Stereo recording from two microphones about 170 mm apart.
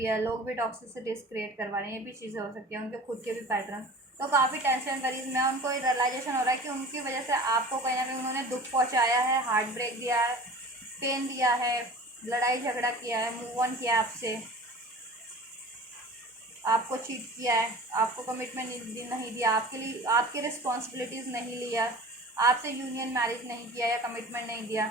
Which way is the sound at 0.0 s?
15° right (ahead or behind).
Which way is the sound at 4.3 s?
15° right (ahead or behind).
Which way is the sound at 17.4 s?
20° right (ahead or behind).